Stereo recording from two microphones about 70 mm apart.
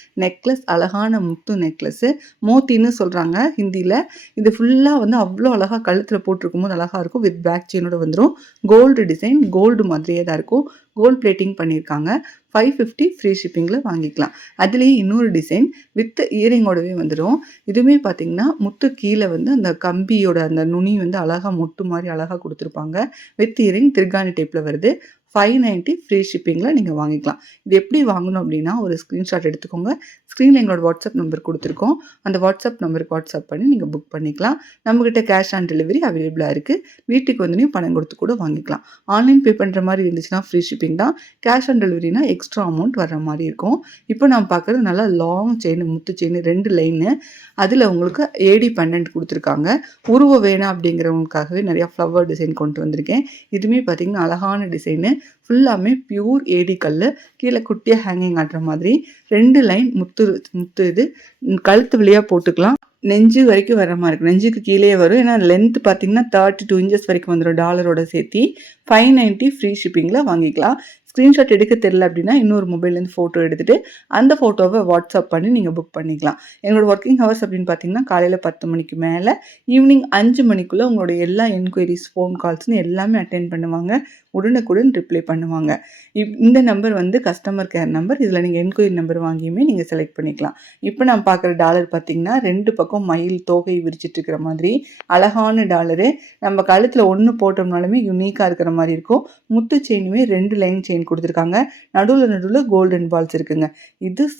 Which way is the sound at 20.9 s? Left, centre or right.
Right.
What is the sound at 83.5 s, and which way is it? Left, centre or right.
Speech, right.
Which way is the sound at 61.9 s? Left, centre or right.
Centre.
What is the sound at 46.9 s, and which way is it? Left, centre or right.
Speech, right.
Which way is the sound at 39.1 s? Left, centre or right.
Right.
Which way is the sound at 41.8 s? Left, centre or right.
Right.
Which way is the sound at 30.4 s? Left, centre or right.
Right.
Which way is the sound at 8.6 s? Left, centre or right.
Right.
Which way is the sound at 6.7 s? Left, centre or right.
Right.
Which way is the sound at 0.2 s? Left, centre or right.
Right.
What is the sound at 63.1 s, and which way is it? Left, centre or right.
Speech, right.